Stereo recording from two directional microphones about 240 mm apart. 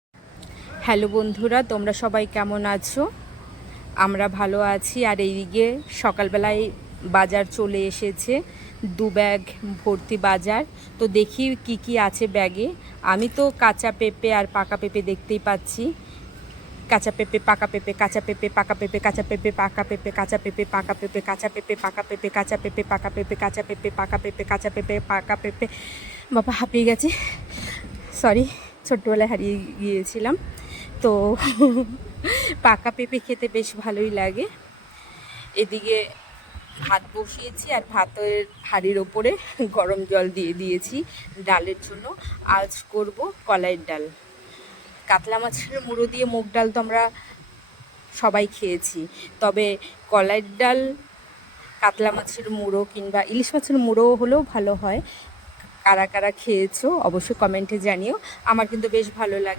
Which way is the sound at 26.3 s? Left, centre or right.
Centre.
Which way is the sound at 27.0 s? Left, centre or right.
Left.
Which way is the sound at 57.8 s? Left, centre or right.
Centre.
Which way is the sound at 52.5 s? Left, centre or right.
Centre.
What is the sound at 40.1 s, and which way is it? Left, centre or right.
Speech, centre.